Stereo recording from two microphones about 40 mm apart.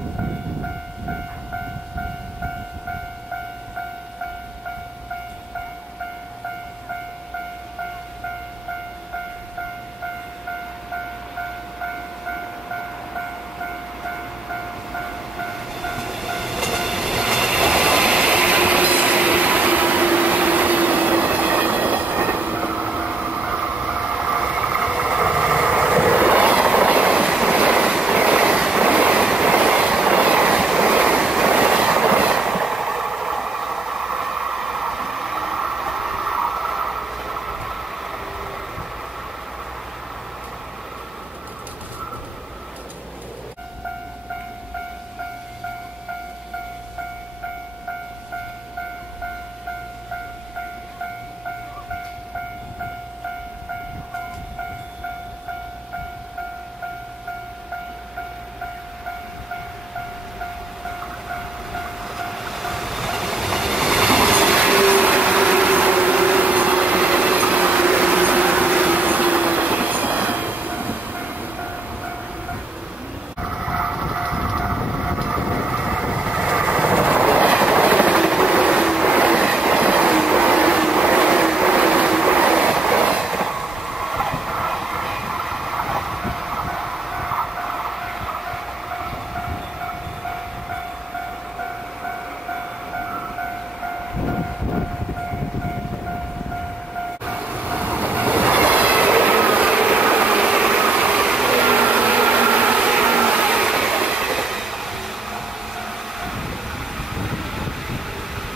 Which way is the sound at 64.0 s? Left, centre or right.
Right.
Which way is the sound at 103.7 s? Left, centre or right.
Centre.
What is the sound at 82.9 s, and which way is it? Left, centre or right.
Train, right.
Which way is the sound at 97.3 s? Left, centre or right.
Right.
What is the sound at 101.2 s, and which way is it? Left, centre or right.
Vehicle, right.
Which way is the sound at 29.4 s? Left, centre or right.
Right.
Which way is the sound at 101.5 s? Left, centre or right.
Right.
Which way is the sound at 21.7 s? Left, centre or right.
Right.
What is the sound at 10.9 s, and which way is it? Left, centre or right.
Train, centre.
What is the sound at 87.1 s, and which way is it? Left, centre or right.
Vehicle, centre.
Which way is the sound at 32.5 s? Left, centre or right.
Centre.